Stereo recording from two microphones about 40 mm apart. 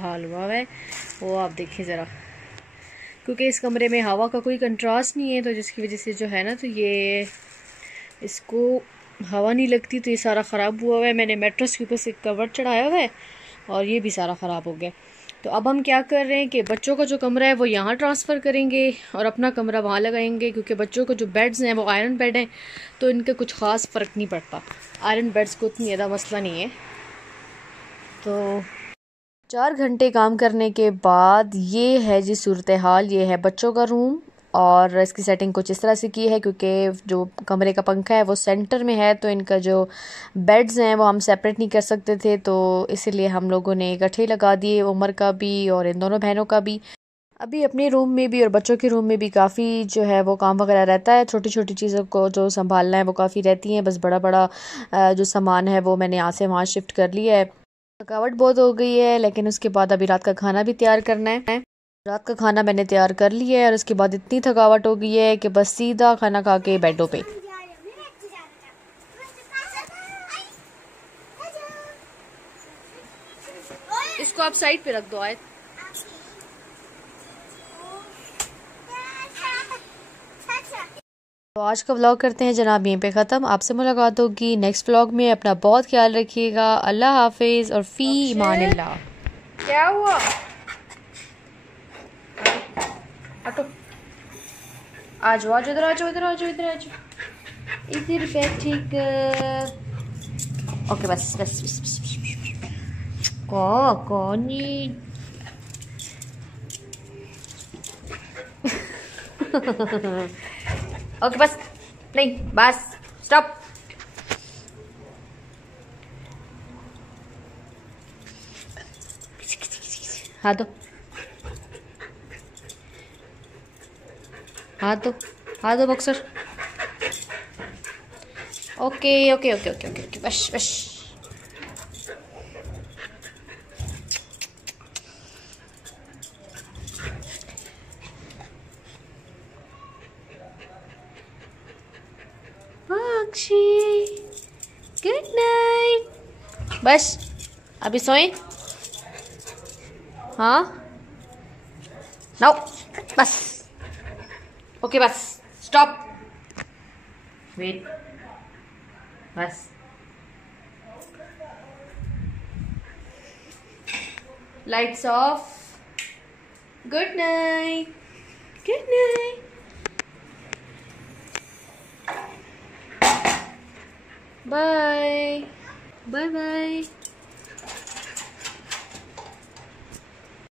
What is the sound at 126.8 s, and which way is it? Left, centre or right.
Dog, right.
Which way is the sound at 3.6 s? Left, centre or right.
Centre.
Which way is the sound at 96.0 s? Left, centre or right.
Centre.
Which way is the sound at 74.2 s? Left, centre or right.
Left.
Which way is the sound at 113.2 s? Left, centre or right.
Left.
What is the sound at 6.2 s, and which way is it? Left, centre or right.
Speech, left.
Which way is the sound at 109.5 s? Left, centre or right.
Centre.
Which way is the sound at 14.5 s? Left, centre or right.
Centre.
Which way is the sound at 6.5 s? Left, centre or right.
Left.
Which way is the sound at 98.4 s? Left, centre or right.
Centre.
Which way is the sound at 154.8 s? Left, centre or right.
Centre.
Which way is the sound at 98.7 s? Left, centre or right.
Centre.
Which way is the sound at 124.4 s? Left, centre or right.
Centre.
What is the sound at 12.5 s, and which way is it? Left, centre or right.
Speech, centre.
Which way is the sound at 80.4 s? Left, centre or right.
Right.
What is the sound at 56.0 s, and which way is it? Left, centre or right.
Speech, centre.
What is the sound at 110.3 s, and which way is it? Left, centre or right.
Dog, centre.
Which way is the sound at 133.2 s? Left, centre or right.
Right.